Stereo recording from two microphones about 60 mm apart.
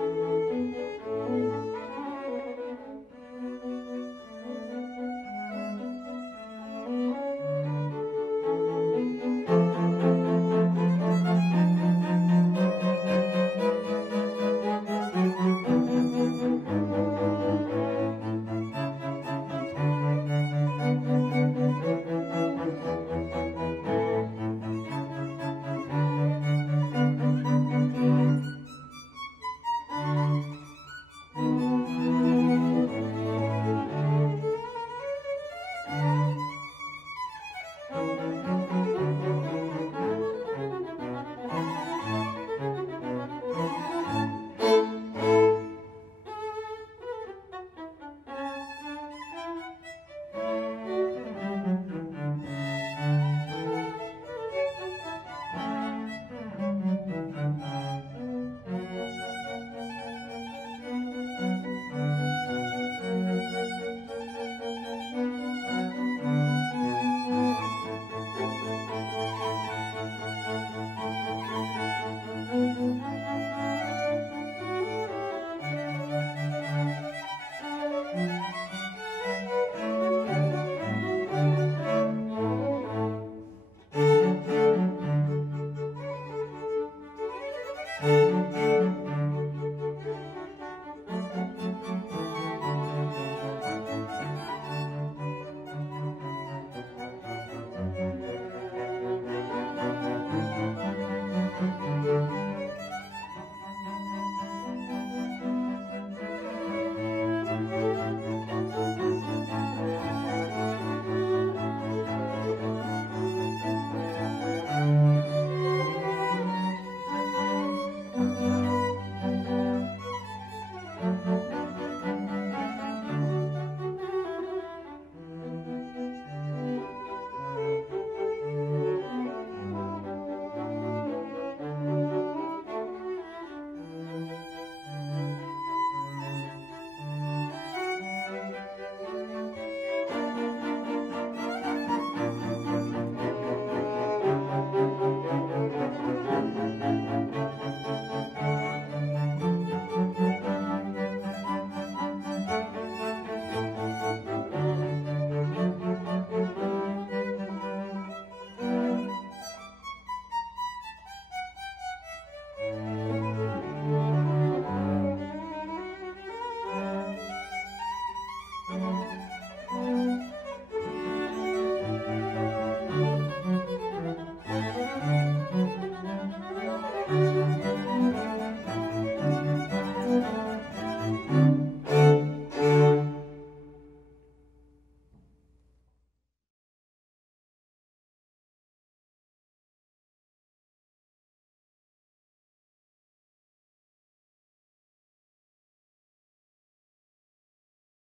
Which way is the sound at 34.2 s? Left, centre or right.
Left.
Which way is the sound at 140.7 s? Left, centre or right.
Left.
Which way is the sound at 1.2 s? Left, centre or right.
Left.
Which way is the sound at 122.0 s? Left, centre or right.
Centre.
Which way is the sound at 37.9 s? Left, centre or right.
Right.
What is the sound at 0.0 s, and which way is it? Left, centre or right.
Music, left.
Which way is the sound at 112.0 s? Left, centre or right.
Right.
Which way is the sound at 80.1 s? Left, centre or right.
Left.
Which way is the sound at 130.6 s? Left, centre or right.
Left.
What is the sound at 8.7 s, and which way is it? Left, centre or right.
Music, left.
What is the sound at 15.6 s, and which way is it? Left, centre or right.
Music, right.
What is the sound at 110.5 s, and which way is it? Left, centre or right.
Music, right.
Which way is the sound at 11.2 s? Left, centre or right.
Right.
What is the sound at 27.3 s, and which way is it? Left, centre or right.
Music, left.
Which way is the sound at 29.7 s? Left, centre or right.
Left.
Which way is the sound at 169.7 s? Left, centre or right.
Left.